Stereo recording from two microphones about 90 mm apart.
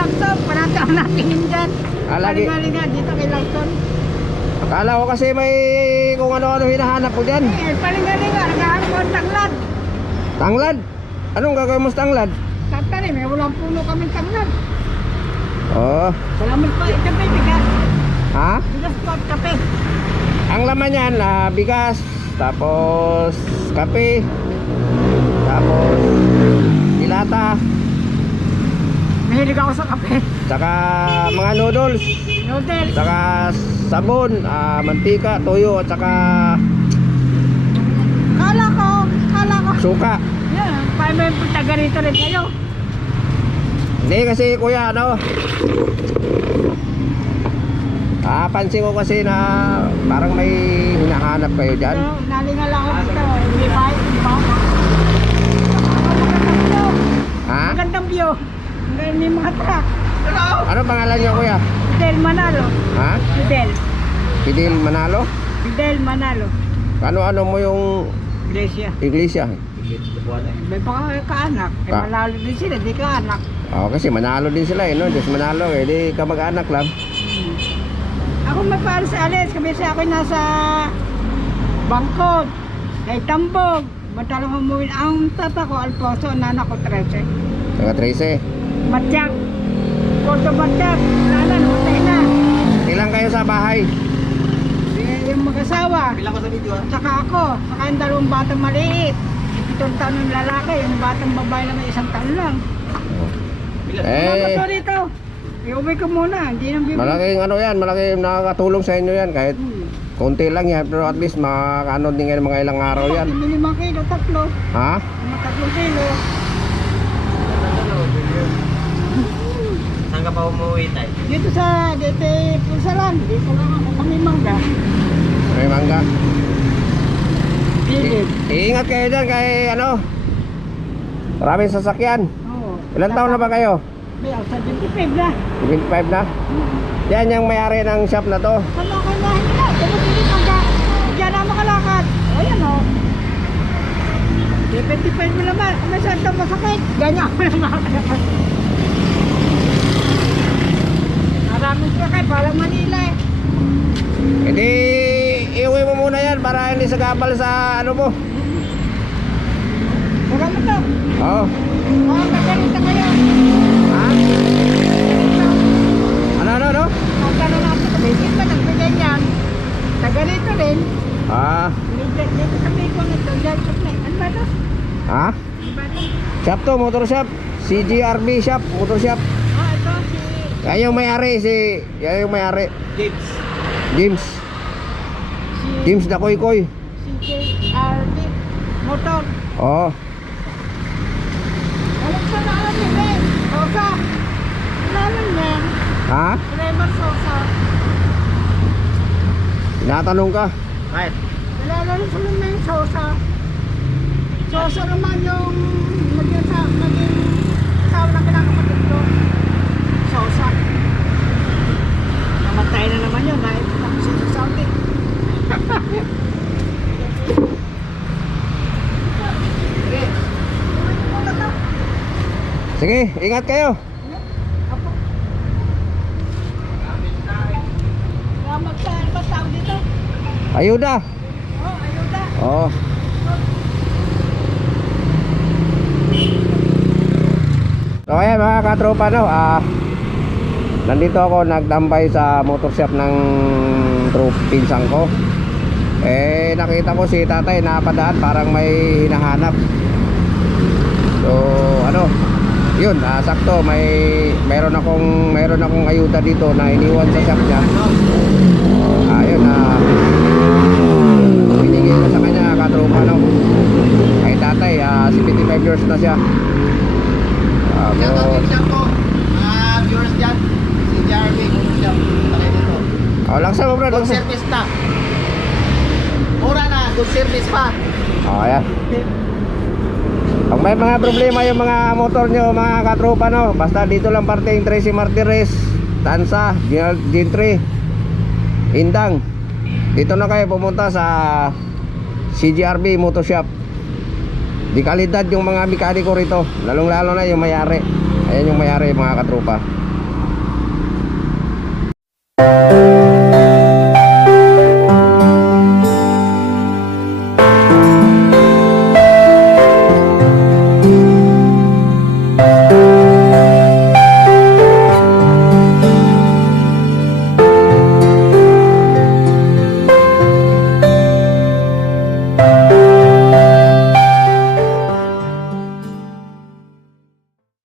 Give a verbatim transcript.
Lakson, parata natin dyan. Galing-galing nga dito kay Lakson. Akala ko kasi may kung ano-ano hinahanap ko dyan. Eh, paling-galing nga, nag-aangkon, tanglad. Tanglad? Anong gagawin mo sa tanglad? Tatanim, may walang puno kami tanglad. Oo. Salamat po, kape, bigas. Ha? Bigas po at kape. Ang laman yan, uh, bigas, tapos kape, tapos dilata. Mahilig ako sa kape. Saka mga noodles. Noodles. Saka sabon, uh, mantika, toyo, at saka kala ko, kala ko suka. Yeah, paano may taga rito rin kayo? Hindi kasi kuya, ano, ah, pansin ko kasi na parang may hinahanap kayo dyan. So, nalingal ako dito, hindi ba? Ha? Magandang view. May mga truck. Ano pangalan niyo kuya? Fidel Manalo. Ha? Fidel. Fidel Manalo? Fidel Manalo. Ano-ano mo yung iglesia? Iglesia. May pagkakaanak. Eh, Ka Manalo din sila, di kaanak. Oo, kasi Manalo din sila eh, no? Diyos Manalo eh, di ka mag-anak lang. Hmm. Ako magpaano sa alis, kasi ako nasa Bangkod, kay Tambog. Matalang umuwi. Ang tata ko, Alfonso, nana ko, Trece. Taga Trece? Matyak. Porto Matyak. Lala, nutay na. Ilang kayo sa bahay? Eh, yung mag-asawa. Ilang ko sa video ha? Saka ako. Saka yung dalawang batang maliit. Itong taon ng lalaki. Yung batang babae lang may isang taon lang. Eh. Ano dito? Iuwi ko muna. Hindi nang bibig. Malaking ano yan. Malaking nakakatulong sa inyo yan. Kahit hmm. konti lang yan. Pero at least makakaano din ngayon mga ilang araw yan. Limang kilo, tatlo. Ha? Mga tatlo kilo. Saan ka pa umuwi tayo? Dito sa dito Pulsalan. Dito lang ako kami mangga. May mangga. Iingat kayo dyan kay ano, maraming sasakyan. Oo. Ilan taon na ba kayo? May sa twenty-five na. twenty-five na? Hmm. Yan yung may-ari ng shop na to. Kalakad na nila. Dito mangga. Diyan na makalakad. O yan o. twenty-five mo naman. Kung may saan ito masakit. Ganyan ako naman makalakad. Maraming sakay para Manila eh. Hindi, iuwi mo muna yan para hindi sagabal sa ano mo. Maganda to? Oo. Oo, kakarita kayo. Ha? Ano, ano, ano? Ang tanong natin, kumikit pa nagbigay yan. Taga rito rin. Ah. Dito sa Bicol ito, dyan sa play. Ano ba ito? Ha? Shop to, motor shop. C G R B shop, motor shop. Oh, ito si... Yan yung may-ari, si... Yan yung may-ari. James. James. Si... James na koy-koy. C G R B motor. Oo. Alam sa naalam niya, eh. Sosa. Alam niya. Ha? Driver Sosa. Tinatanong ka? Right. Alam sa naman yung Sosa. Sosa naman yung maging sa maging asawa ng kinakapatid ko. Sosa. Namatay na naman yun dahil tapos sa Saudi. Sige, ingat kayo. Magsahan ba tawag dito? Ayuda. Oh, ayuda. Oo. Oh. So ayan mga katropa, no, ah, nandito ako nagtambay sa motor shop ng troop pinsang ko. Eh nakita ko si tatay napadaan, parang may hinahanap. So ano, yun, ah, sakto may mayroon akong mayroon akong ayuda dito na iniwan sa shop niya. Ayun, ah, binigay ko sa kanya katropa, no. Kay tatay, ah, seventy-five years na siya. Uh, so, uh, viewers dyan, si J R B, siya, talay dito. Oh, lang sa mga brad. Good service na. Mura na, good service pa. Oh, yan. Pag may mga problema yung mga motor nyo, mga katropa, no, basta dito lang parting Tracy Martires, Tansa, Gentry, Indang. Dito na kayo pumunta sa C G R B Motor Shop. Di kalidad yung mga mekaniko rito, lalong lalo na yung mayari. Ayan yung mayari, mga katropa.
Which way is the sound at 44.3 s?
40° right (ahead or behind).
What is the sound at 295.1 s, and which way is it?
Speech, 45° right (ahead or behind).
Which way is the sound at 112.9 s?
15° right (ahead or behind).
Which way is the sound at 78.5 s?
15° right (ahead or behind).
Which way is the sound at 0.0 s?
5° right (ahead or behind).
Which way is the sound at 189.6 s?
20° right (ahead or behind).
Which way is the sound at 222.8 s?
40° right (ahead or behind).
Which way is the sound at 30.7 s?
20° right (ahead or behind).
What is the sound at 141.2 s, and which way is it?
Vehicle, 10° right (ahead or behind).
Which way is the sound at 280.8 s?
Centre (ahead or behind).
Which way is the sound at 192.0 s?
10° right (ahead or behind).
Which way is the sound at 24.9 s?
10° right (ahead or behind).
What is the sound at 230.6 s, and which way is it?
Speech, 40° right (ahead or behind).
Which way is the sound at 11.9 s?
40° right (ahead or behind).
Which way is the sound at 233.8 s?
5° right (ahead or behind).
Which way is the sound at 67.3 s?
25° right (ahead or behind).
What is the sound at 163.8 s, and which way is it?
Vehicle, 20° right (ahead or behind).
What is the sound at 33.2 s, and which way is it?
Speech, 25° right (ahead or behind).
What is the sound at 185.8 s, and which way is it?
Speech, 40° right (ahead or behind).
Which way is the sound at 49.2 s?
10° right (ahead or behind).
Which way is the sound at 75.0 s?
20° right (ahead or behind).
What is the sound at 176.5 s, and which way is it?
Speech, 15° right (ahead or behind).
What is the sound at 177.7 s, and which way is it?
Speech, 40° right (ahead or behind).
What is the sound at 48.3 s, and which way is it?
Speech, 20° right (ahead or behind).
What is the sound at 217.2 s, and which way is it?
Vehicle, 15° right (ahead or behind).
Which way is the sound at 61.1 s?
15° right (ahead or behind).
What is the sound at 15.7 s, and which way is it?
Speech, 15° right (ahead or behind).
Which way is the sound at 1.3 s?
10° right (ahead or behind).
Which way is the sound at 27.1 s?
25° right (ahead or behind).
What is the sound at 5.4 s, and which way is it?
Music, 40° right (ahead or behind).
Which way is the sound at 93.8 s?
20° right (ahead or behind).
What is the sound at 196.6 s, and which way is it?
Vehicle, 5° right (ahead or behind).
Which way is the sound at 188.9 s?
10° right (ahead or behind).